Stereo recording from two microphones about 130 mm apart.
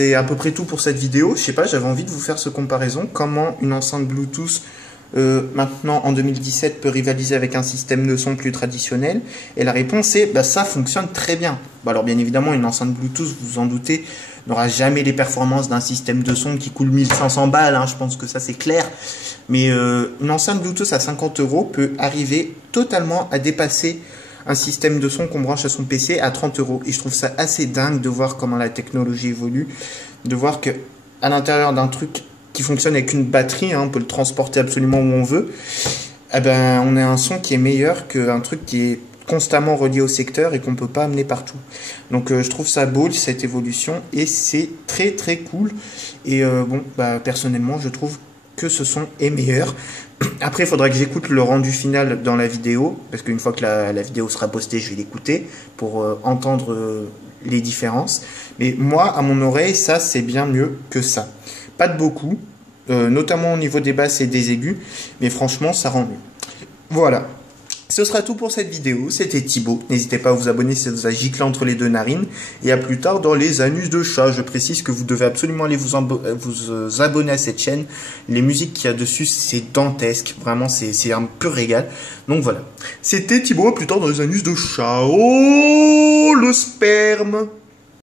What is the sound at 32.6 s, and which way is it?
Speech, 20° left (ahead or behind).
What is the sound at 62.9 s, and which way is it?
Speech, 20° left (ahead or behind).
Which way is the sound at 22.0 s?
20° left (ahead or behind).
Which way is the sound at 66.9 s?
20° left (ahead or behind).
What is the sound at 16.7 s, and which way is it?
A man's voice, 20° left (ahead or behind).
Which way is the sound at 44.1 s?
20° left (ahead or behind).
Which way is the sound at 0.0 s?
10° left (ahead or behind).